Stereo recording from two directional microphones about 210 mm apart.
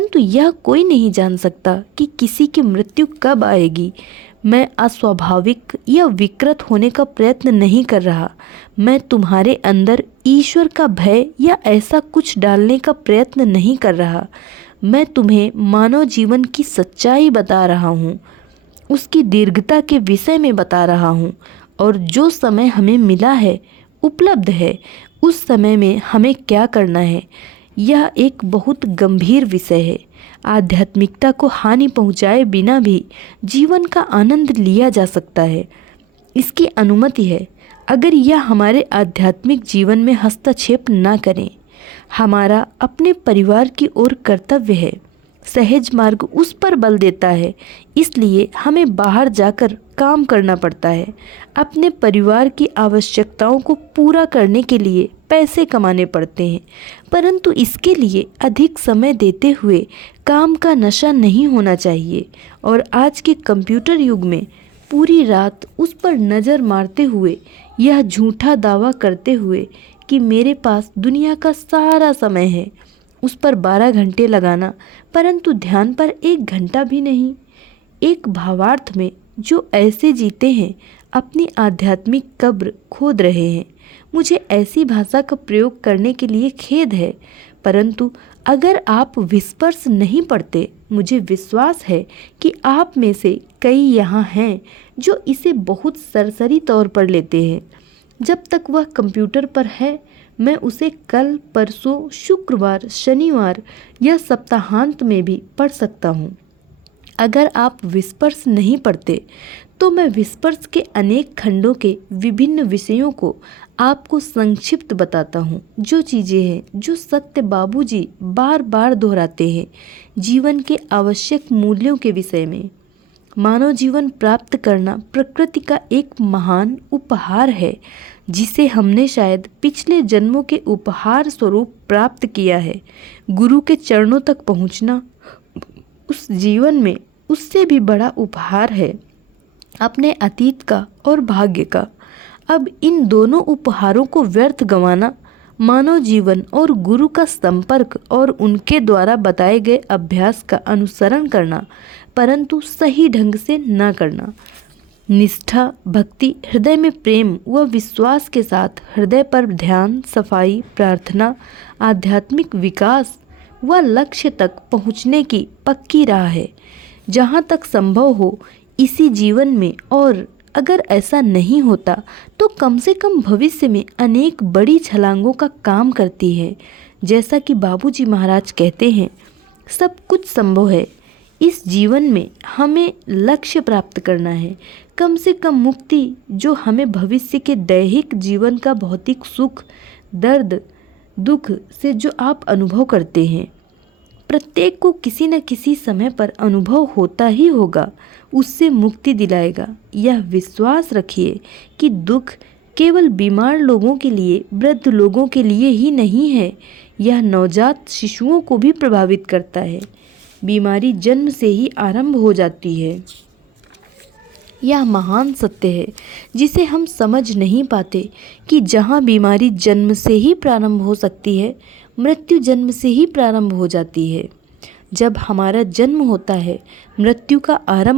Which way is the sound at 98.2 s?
50° right (ahead or behind).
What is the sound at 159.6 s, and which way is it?
A woman's voice, 50° right (ahead or behind).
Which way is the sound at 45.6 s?
50° right (ahead or behind).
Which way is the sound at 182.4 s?
45° right (ahead or behind).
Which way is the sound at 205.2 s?
45° right (ahead or behind).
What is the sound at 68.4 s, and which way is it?
A woman's voice, 50° right (ahead or behind).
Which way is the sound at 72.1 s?
50° right (ahead or behind).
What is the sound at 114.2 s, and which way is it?
Speech, 50° right (ahead or behind).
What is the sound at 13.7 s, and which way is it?
A woman's voice, 50° right (ahead or behind).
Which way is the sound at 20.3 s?
50° right (ahead or behind).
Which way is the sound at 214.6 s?
40° right (ahead or behind).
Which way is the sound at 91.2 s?
55° right (ahead or behind).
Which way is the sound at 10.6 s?
50° right (ahead or behind).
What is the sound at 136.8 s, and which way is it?
A woman's voice, 50° right (ahead or behind).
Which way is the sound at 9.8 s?
90° right.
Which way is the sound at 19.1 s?
90° right.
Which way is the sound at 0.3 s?
50° right (ahead or behind).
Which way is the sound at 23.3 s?
50° right (ahead or behind).